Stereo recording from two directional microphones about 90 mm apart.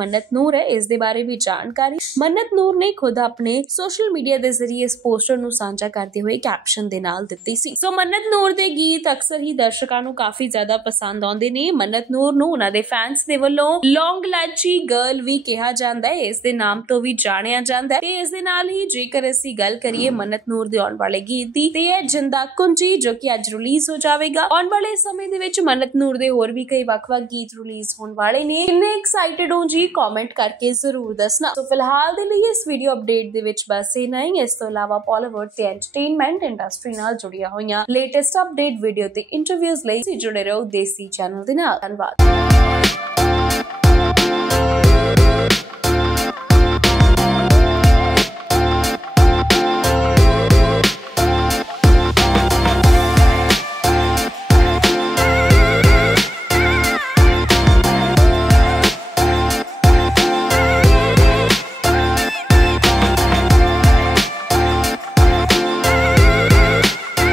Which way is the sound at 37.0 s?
45° right (ahead or behind).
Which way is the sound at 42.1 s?
Centre (ahead or behind).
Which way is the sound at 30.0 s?
40° right (ahead or behind).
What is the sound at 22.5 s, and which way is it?
A woman's voice, 35° right (ahead or behind).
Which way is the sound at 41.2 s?
40° right (ahead or behind).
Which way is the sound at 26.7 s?
35° right (ahead or behind).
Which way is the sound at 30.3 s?
50° right (ahead or behind).